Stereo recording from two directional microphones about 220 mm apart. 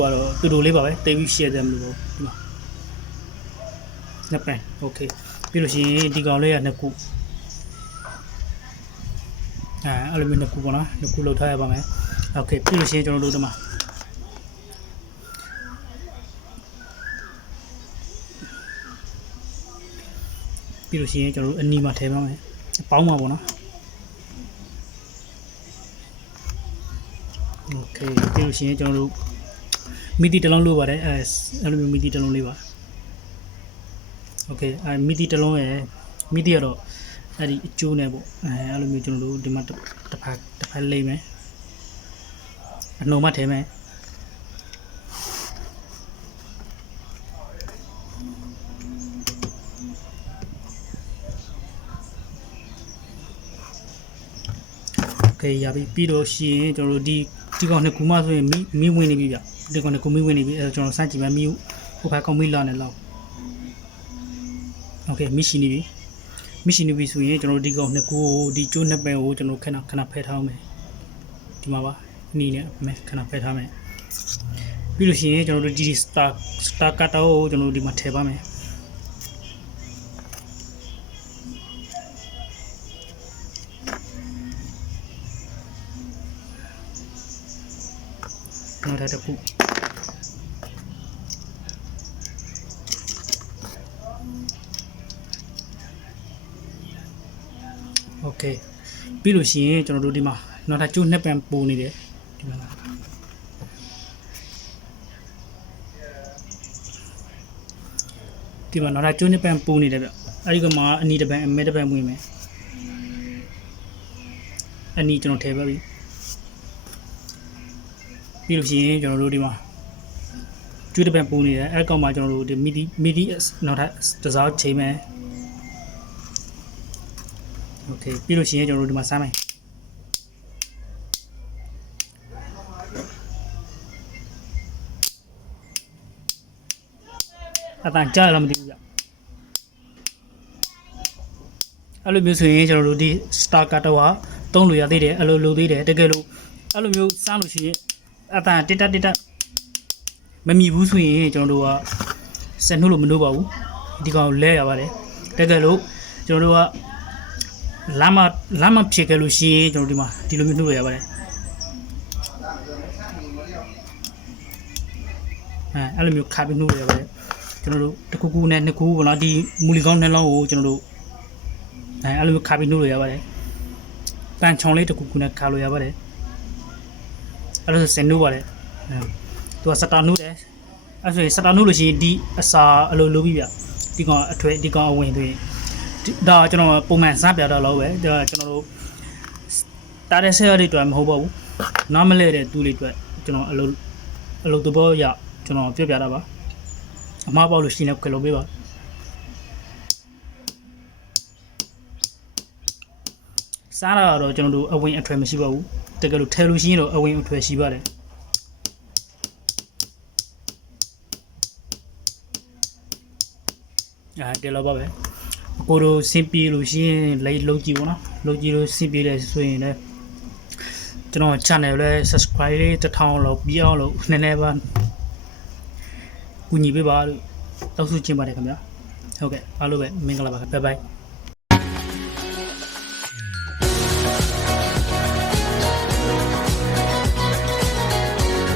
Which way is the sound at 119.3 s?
45° right (ahead or behind).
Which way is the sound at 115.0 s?
50° right (ahead or behind).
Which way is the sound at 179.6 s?
55° right (ahead or behind).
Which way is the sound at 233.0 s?
5° left (ahead or behind).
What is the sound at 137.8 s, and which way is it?
Speech, 45° right (ahead or behind).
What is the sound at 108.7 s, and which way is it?
Speech, 45° right (ahead or behind).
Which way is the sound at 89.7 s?
10° right (ahead or behind).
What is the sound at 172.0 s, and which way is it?
Speech, 50° right (ahead or behind).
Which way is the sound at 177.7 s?
55° right (ahead or behind).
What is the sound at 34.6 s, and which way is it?
Speech, 50° right (ahead or behind).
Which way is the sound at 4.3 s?
50° right (ahead or behind).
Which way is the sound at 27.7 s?
55° right (ahead or behind).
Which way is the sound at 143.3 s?
50° right (ahead or behind).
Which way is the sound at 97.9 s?
55° right (ahead or behind).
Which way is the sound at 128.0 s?
55° right (ahead or behind).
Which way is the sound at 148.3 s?
50° right (ahead or behind).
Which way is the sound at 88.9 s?
50° right (ahead or behind).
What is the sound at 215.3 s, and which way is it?
Speech, 55° right (ahead or behind).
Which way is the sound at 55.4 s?
50° right (ahead or behind).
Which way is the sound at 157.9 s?
50° right (ahead or behind).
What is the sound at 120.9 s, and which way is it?
Speech, 55° right (ahead or behind).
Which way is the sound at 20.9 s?
55° right (ahead or behind).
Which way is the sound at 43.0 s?
55° right (ahead or behind).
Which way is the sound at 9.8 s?
45° right (ahead or behind).